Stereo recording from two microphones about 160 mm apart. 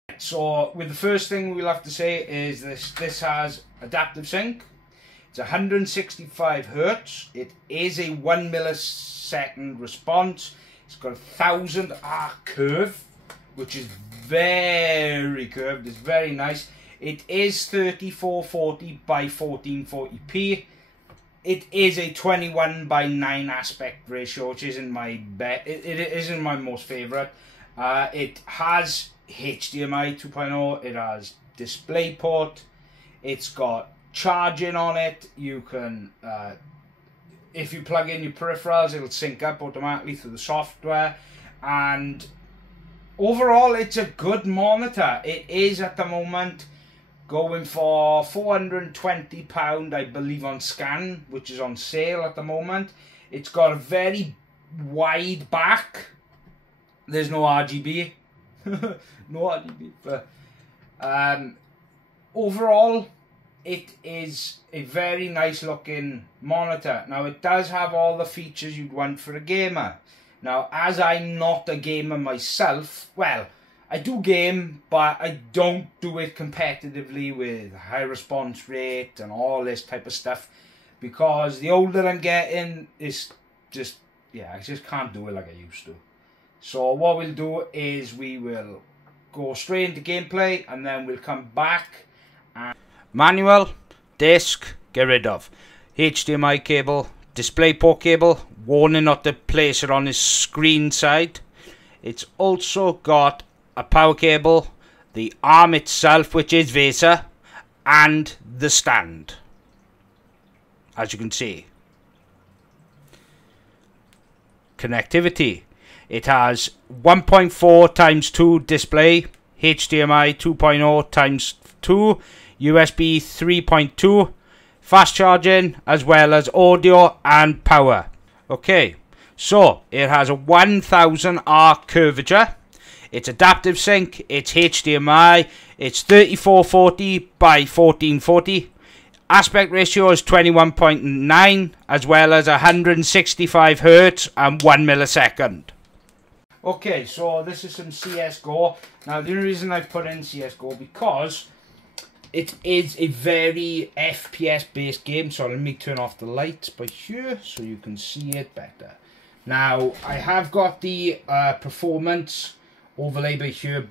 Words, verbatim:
So with the first thing we'll have to say is this this has adaptive sync. It's one hundred sixty-five hertz. It is a one millisecond response. It's got a thousand R curve, which is very curved. It's very nice. It is thirty-four forty by fourteen forty p. It is a twenty-one by nine aspect ratio, which isn't my bet. It, it isn't my most favorite. Uh, it has H D M I two point oh. It has DisplayPort. It's got charging on it. You can, uh, if you plug in your peripherals, it'll sync up automatically through the software. And overall, it's a good monitor. It is at the moment going for four hundred and twenty pounds, I believe, on Scan, which is on sale at the moment. It's got a very wide back. There's no R G B. No R G B. But um, overall, it is a very nice looking monitor. Now, it does have all the features you'd want for a gamer. Now, as I'm not a gamer myself, well, I do game, but I don't do it competitively with high response rate and all this type of stuff, because the older I'm getting, it's just, yeah, I just can't do it like I used to. So what we'll do is we will go straight into gameplay, and then we'll come back and manual, disk, get rid of, H D M I cable, DisplayPort cable, warning not to place it on the screen side. It's also got a power cable, the arm itself, which is VESA, and the stand, as you can see. Connectivity. It has one point four times two display, H D M I two point oh times two, U S B three point two, fast charging, as well as audio and power. Okay, so it has a one thousand R curvature. It's adaptive sync, it's H D M I, it's thirty-four forty by fourteen forty. Aspect ratio is twenty-one point nine, as well as one hundred sixty-five hertz and one millisecond. Okay, so this is some C S G O. Now, the only reason I put in C S G O because it is a very F P S based game. So let me turn off the lights by here so you can see it better. Now, I have got the uh, performance overlay by here,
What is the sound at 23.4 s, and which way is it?
Speech, centre (ahead or behind).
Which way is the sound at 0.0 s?
Centre (ahead or behind).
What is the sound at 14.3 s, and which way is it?
Speech, centre (ahead or behind).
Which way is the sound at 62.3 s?
Centre (ahead or behind).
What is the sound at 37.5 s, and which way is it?
Speech, centre (ahead or behind).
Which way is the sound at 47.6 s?
5° right (ahead or behind).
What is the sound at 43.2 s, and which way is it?
Speech, centre (ahead or behind).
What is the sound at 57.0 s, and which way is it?
Speech, centre (ahead or behind).